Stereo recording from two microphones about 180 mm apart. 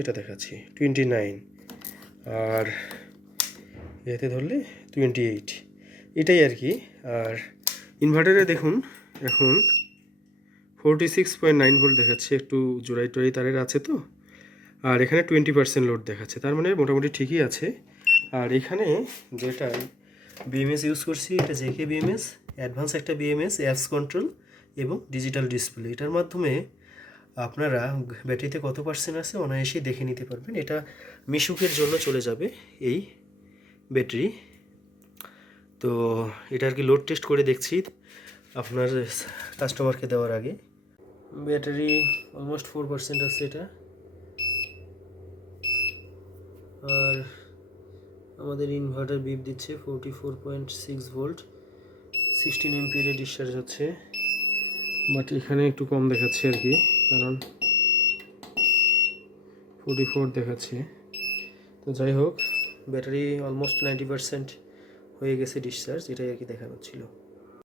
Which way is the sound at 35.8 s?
Centre (ahead or behind).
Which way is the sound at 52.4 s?
15° left (ahead or behind).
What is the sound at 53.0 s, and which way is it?
Speech, centre (ahead or behind).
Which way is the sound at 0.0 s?
5° right (ahead or behind).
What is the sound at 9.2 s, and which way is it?
Speech, 5° left (ahead or behind).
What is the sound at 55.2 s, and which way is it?
Speech, 10° right (ahead or behind).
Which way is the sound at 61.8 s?
Centre (ahead or behind).